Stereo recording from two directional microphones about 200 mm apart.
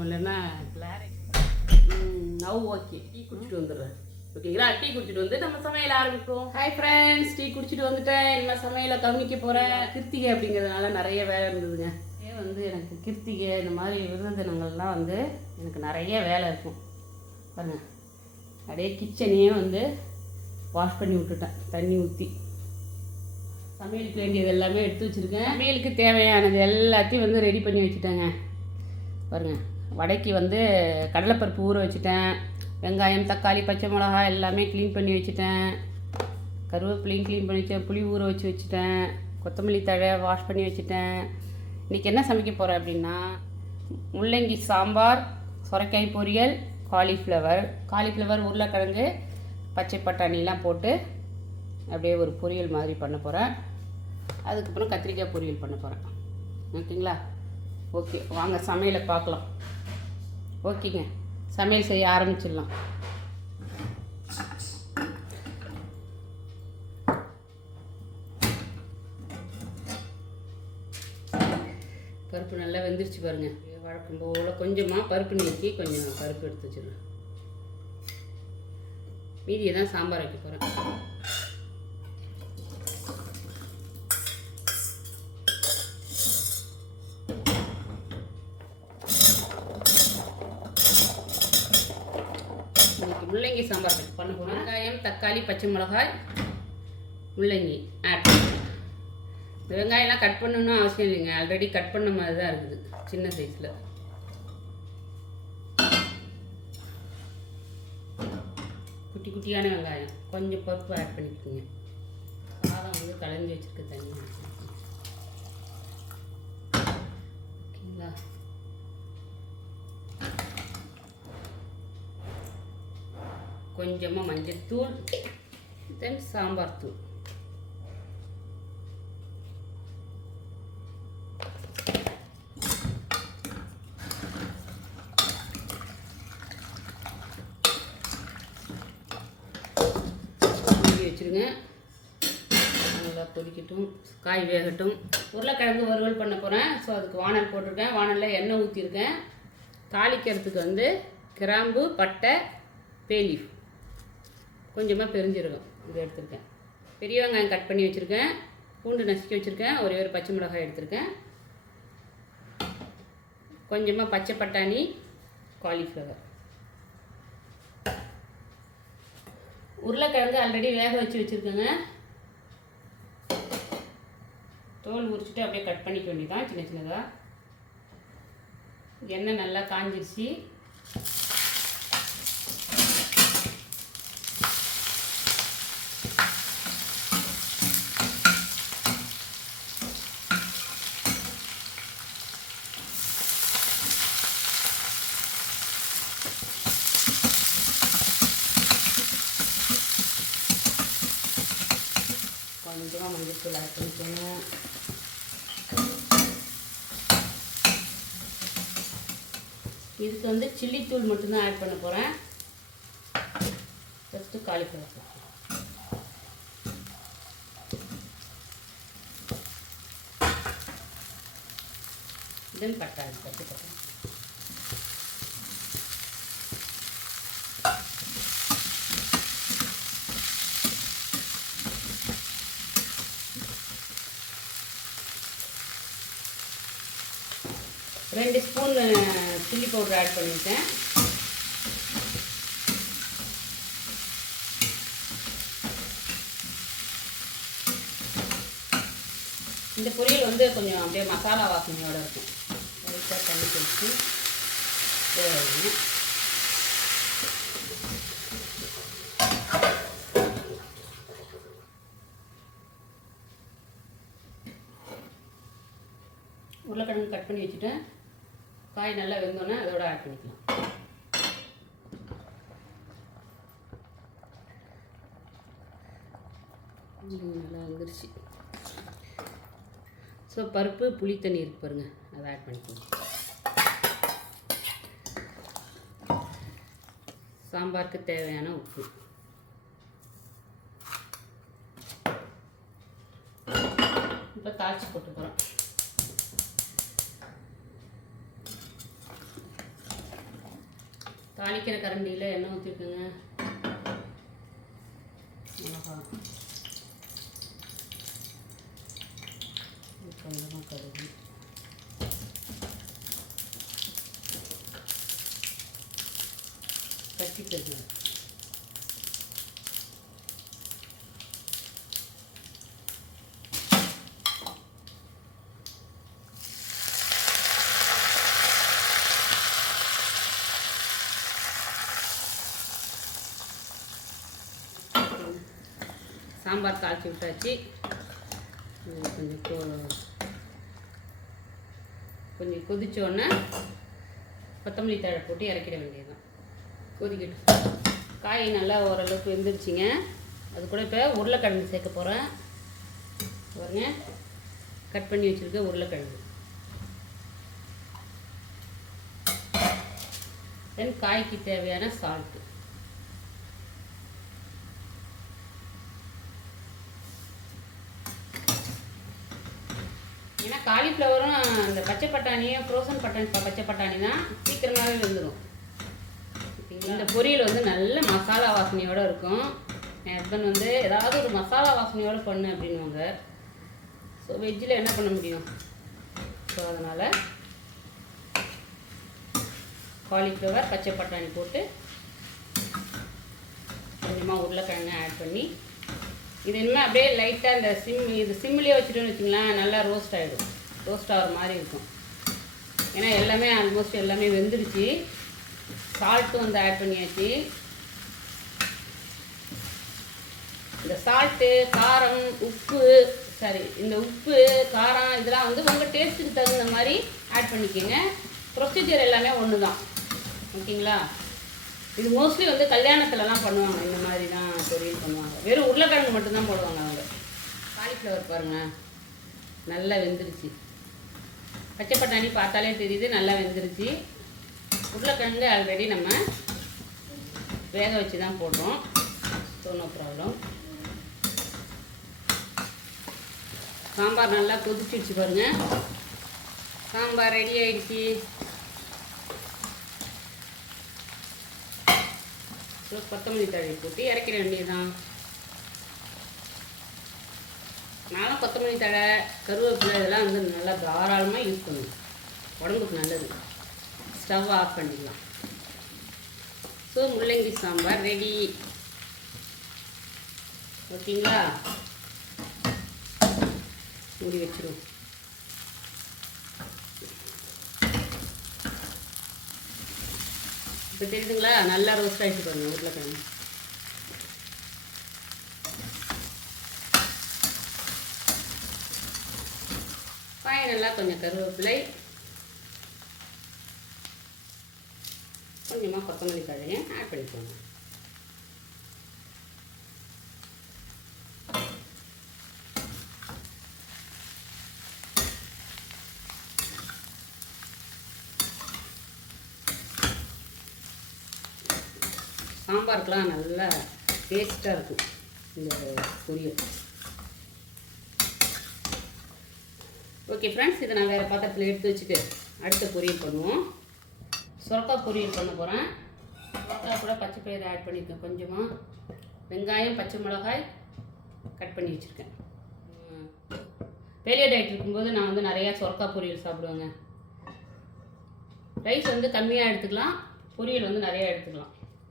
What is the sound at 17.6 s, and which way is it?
A woman's voice, 10° right (ahead or behind).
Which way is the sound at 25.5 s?
10° right (ahead or behind).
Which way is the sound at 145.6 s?
45° left (ahead or behind).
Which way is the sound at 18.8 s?
10° right (ahead or behind).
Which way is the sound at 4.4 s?
10° left (ahead or behind).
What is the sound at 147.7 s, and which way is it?
A woman's voice, 45° left (ahead or behind).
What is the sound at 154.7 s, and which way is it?
A woman's voice, 50° left (ahead or behind).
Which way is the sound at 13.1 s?
15° right (ahead or behind).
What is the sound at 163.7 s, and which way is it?
A woman's voice, 50° left (ahead or behind).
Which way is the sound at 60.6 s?
15° right (ahead or behind).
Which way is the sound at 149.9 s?
50° left (ahead or behind).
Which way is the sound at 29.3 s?
15° right (ahead or behind).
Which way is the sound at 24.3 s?
25° left (ahead or behind).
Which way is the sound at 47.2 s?
10° right (ahead or behind).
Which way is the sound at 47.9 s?
20° right (ahead or behind).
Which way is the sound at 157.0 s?
50° left (ahead or behind).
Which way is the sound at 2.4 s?
15° left (ahead or behind).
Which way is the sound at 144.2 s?
65° left (ahead or behind).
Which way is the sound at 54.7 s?
20° right (ahead or behind).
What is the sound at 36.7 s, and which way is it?
Speech, 15° right (ahead or behind).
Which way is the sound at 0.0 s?
15° left (ahead or behind).